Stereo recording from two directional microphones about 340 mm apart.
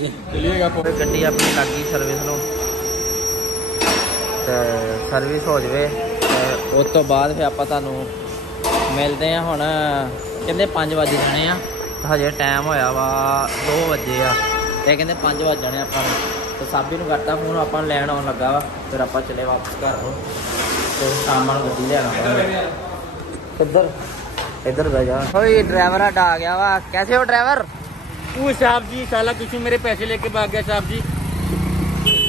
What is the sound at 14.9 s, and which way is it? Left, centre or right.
Speech, left.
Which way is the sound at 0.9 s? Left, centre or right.
Centre.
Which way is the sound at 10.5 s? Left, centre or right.
Centre.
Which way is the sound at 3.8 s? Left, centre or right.
Centre.